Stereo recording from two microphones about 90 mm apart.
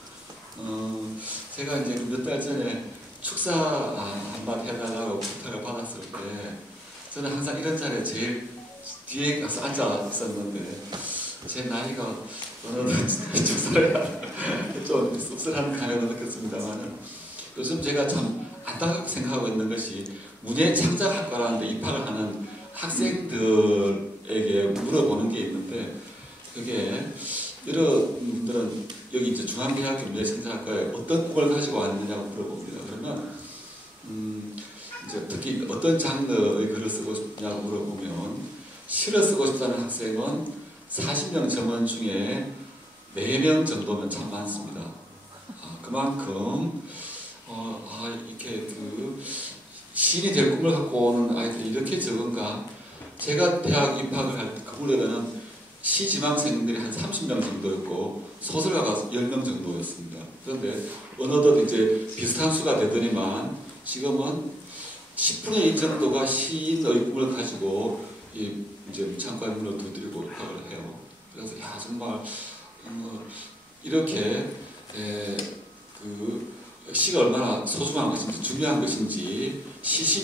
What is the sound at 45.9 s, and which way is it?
A man's voice, 15° right (ahead or behind).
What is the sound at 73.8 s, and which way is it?
A man's voice, 15° right (ahead or behind).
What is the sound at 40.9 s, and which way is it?
A man's voice, 15° right (ahead or behind).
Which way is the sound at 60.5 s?
15° right (ahead or behind).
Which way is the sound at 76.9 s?
15° right (ahead or behind).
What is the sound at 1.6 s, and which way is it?
A man's voice, 15° right (ahead or behind).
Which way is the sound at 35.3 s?
15° right (ahead or behind).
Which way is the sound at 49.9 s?
15° right (ahead or behind).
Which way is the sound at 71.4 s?
15° right (ahead or behind).